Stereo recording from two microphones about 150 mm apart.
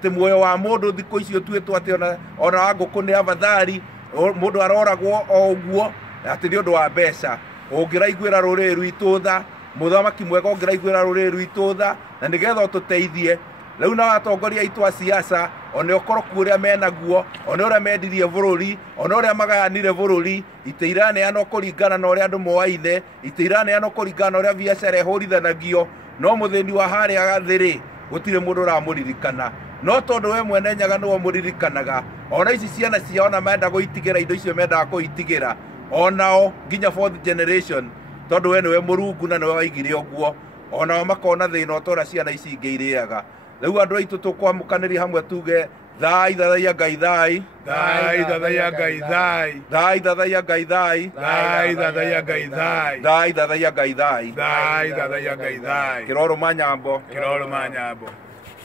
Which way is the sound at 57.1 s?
Centre (ahead or behind).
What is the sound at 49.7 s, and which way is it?
A man's voice, 30° left (ahead or behind).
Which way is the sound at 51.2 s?
10° left (ahead or behind).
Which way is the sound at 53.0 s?
30° left (ahead or behind).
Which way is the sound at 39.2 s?
30° left (ahead or behind).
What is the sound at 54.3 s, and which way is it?
Speech, 10° left (ahead or behind).